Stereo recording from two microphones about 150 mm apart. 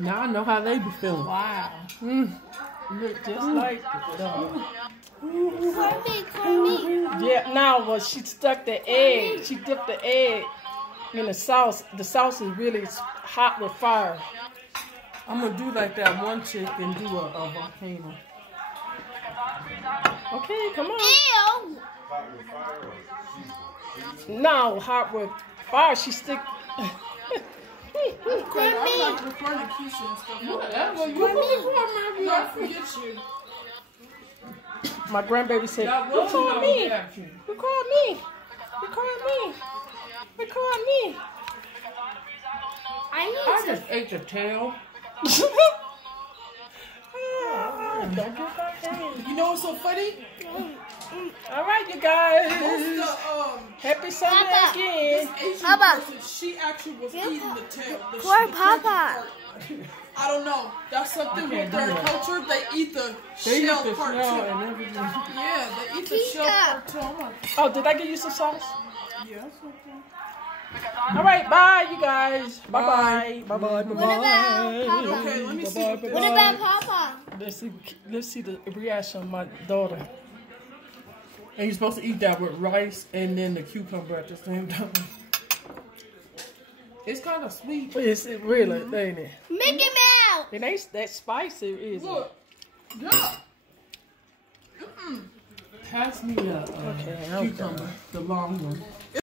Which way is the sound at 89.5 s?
55° left (ahead or behind).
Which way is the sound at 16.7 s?
20° right (ahead or behind).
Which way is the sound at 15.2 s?
15° right (ahead or behind).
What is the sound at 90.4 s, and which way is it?
Speech, 10° left (ahead or behind).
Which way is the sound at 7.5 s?
10° left (ahead or behind).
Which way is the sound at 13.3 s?
15° left (ahead or behind).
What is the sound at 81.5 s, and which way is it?
Speech, 70° right (ahead or behind).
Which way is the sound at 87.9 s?
15° left (ahead or behind).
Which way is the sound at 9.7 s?
10° left (ahead or behind).